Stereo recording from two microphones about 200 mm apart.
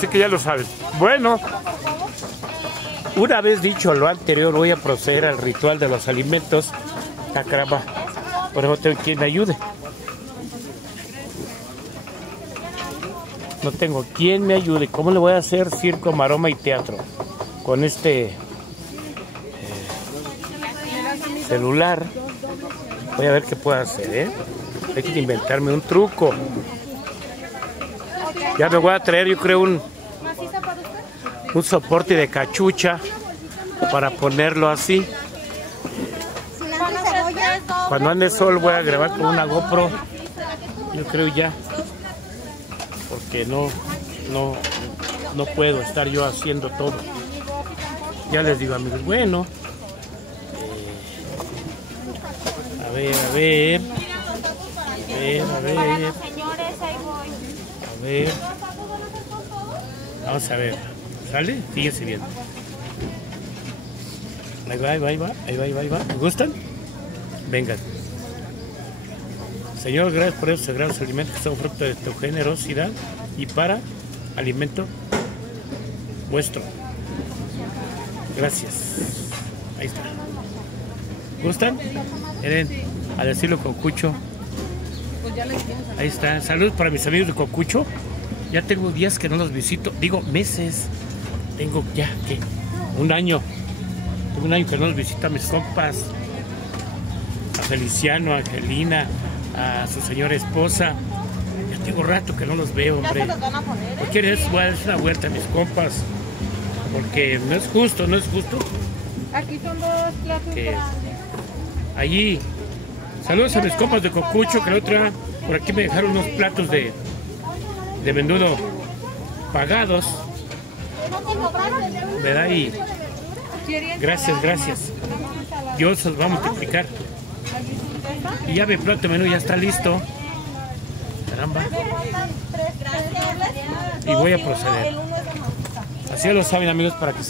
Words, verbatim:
Así que ya lo sabes. Bueno. Una vez dicho lo anterior, voy a proceder al ritual de los alimentos. Ah, caramba. Por eso tengo quien me ayude. No tengo quien me ayude. ¿Cómo le voy a hacer circo, maroma y teatro? Con este eh, celular. Voy a ver qué puedo hacer, ¿eh? Hay que inventarme un truco. Ya me voy a traer, yo creo, un, un soporte de cachucha para ponerlo así. Cuando ande sol voy a grabar con una GoPro. Yo creo ya. Porque no, no, no puedo estar yo haciendo todo. Ya les digo, amigos, bueno. Eh, a ver, a ver. A ver, a ver. A ver. Vamos a ver. ¿Sale? Fíjese bien. Ahí va, ahí va, ahí va, ahí va, ahí va, ahí va. ¿Me gustan? Vengan. Señor, gracias por esos sagrados alimentos que son fruto de tu generosidad y para alimento vuestro. Gracias. Ahí está. ¿Gustan? Miren, a decirlo Cocucho. Ahí está. Saludos para mis amigos de Cocucho. Ya tengo días que no los visito. Digo, meses. Tengo ya, ¿qué? Un año. Tengo un año que no los visito a mis compas. A Feliciano, a Angelina, a su señora esposa. Ya tengo rato que no los veo, hombre. ¿No quieres? Voy a dar una vuelta a mis compas. Porque no es justo, no es justo. Aquí son dos platos que allí. Saludos a mis compas de Cocucho, que la otra por aquí me dejaron unos platos de, de menudo pagados. ¿Verdad? Y gracias, gracias. Dios los va a multiplicar. Y ya mi plato de menú ya está listo. Caramba. Y voy a proceder. Así lo saben, amigos, para que se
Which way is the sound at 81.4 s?
40° left (ahead or behind).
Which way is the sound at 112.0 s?
45° left (ahead or behind).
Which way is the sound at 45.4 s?
30° left (ahead or behind).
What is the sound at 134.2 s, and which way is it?
Speech, 55° left (ahead or behind).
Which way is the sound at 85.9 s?
50° left (ahead or behind).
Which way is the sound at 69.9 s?
40° left (ahead or behind).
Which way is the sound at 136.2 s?
40° left (ahead or behind).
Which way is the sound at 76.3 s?
45° left (ahead or behind).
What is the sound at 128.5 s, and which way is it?
Speech, 50° left (ahead or behind).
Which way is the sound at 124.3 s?
40° left (ahead or behind).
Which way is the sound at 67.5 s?
40° left (ahead or behind).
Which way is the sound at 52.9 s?
35° left (ahead or behind).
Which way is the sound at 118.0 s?
45° left (ahead or behind).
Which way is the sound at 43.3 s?
20° left (ahead or behind).